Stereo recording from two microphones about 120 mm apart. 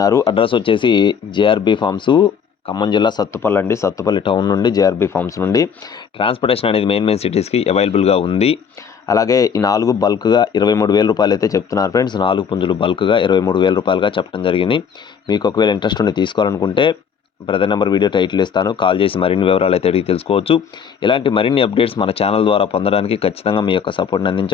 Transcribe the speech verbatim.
Address వచ్చేసి జేఆర్బీ forms, Khammam జిల్లా సత్తుపల్లి అండి. సత్తుపల్లి టౌన్ నుండి జేఆర్బీ ఫార్మ్స్ నుండి ట్రాన్స్పోర్టేషన్ అనేది మెయిన్ మెయిన్ సిటీస్కి అవైలబుల్గా ఉంది. అలాగే ఈ నాలుగు బల్క్గా ఇరవై మూడు వేల రూపాయలు అయితే చెప్తున్నారు ఫ్రెండ్స్. నాలుగు పుంజులు బల్క్గా ఇరవై మూడు వేల రూపాయలుగా చెప్పడం జరిగింది. మీకు ఒకవేళ ఇంట్రెస్ట్ ఉండి తీసుకోవాలనుకుంటే బ్రదర్ నెంబర్ వీడియో టైటిల్ ఇస్తాను, కాల్ చేసి మరిన్ని వివరాలు అయితే అడిగి తెలుసుకోవచ్చు. ఇలాంటి మరిన్ని అప్డేట్స్ మన ఛానల్ ద్వారా పొందడానికి ఖచ్చితంగా మీ యొక్క సపోర్ట్ని అందించండి.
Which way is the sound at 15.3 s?
35° left (ahead or behind).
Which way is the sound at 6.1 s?
50° left (ahead or behind).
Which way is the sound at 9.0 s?
30° left (ahead or behind).